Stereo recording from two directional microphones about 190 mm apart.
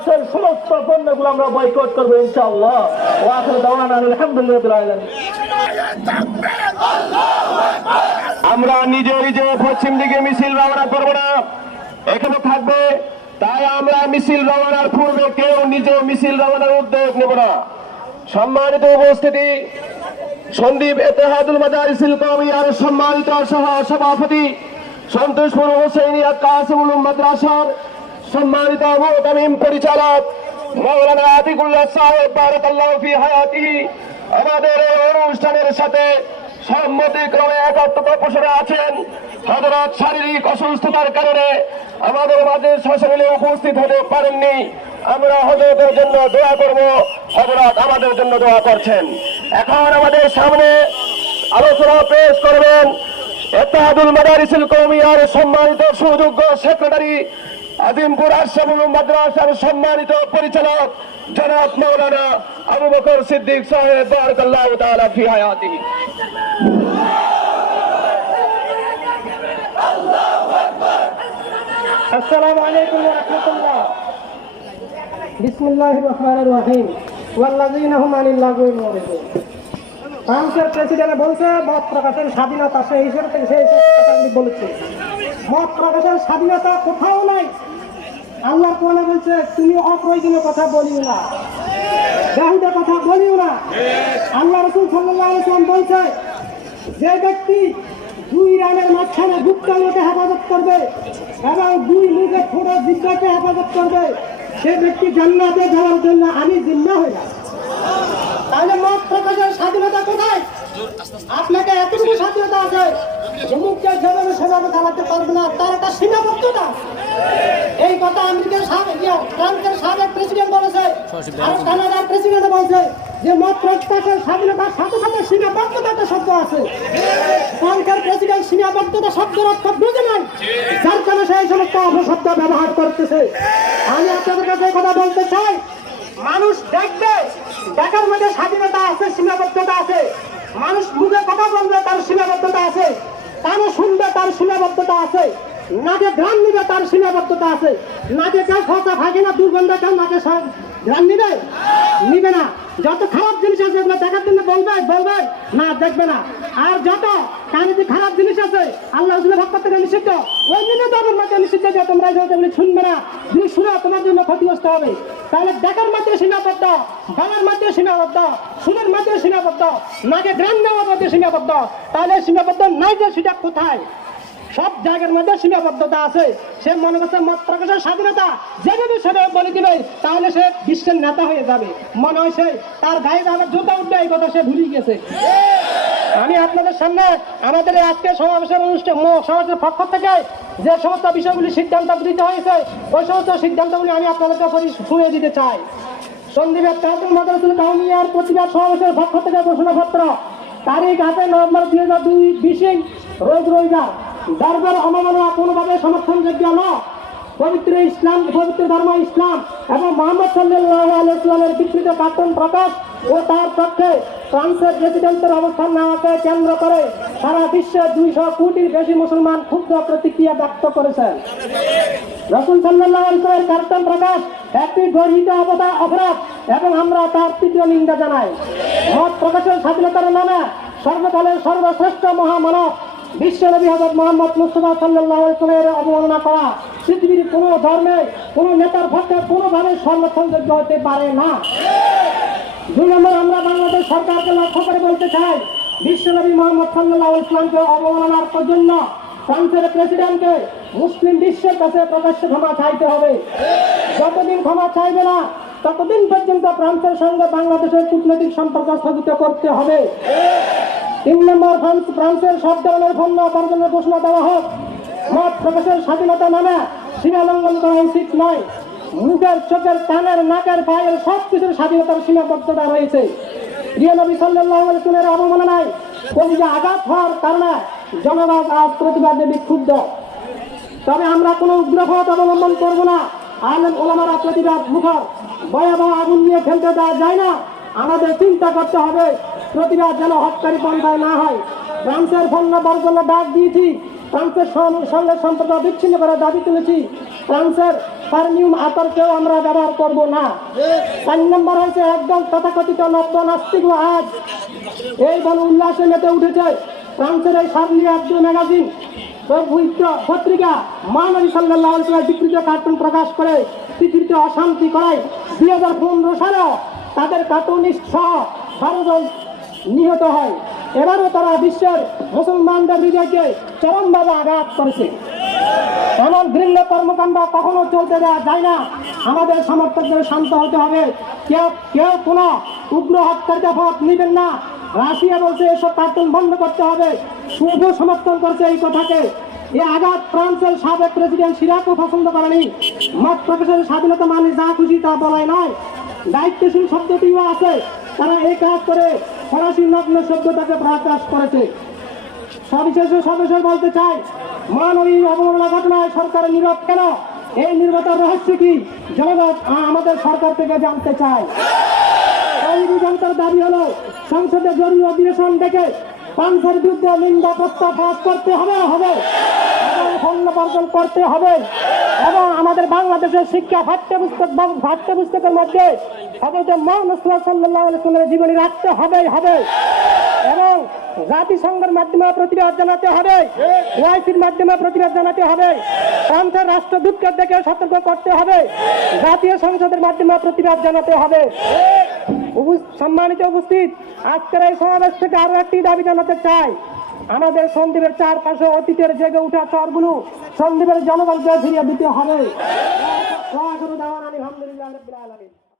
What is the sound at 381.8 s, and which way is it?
A man's voice, 50° right (ahead or behind).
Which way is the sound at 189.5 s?
5° right (ahead or behind).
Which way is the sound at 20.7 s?
5° right (ahead or behind).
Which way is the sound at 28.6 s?
25° left (ahead or behind).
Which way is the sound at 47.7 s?
50° right (ahead or behind).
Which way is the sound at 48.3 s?
45° right (ahead or behind).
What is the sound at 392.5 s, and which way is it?
A man's voice, 60° right (ahead or behind).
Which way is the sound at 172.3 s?
40° right (ahead or behind).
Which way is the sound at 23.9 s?
15° left (ahead or behind).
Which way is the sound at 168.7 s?
55° left (ahead or behind).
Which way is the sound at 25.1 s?
15° left (ahead or behind).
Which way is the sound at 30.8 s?
45° right (ahead or behind).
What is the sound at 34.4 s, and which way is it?
A man's voice, 65° right (ahead or behind).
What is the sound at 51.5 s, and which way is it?
A man's voice, 35° right (ahead or behind).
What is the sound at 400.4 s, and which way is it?
A man's voice, 5° right (ahead or behind).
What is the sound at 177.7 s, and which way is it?
A man's voice, 55° right (ahead or behind).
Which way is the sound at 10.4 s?
45° right (ahead or behind).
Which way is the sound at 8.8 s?
35° right (ahead or behind).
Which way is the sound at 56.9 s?
55° right (ahead or behind).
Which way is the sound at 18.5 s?
20° right (ahead or behind).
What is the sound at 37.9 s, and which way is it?
A man's voice, 45° right (ahead or behind).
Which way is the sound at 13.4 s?
60° right (ahead or behind).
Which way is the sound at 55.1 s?
60° right (ahead or behind).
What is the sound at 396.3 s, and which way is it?
A man's voice, 45° right (ahead or behind).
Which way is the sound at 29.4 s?
5° left (ahead or behind).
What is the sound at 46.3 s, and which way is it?
A man's voice, 50° right (ahead or behind).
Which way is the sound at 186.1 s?
55° right (ahead or behind).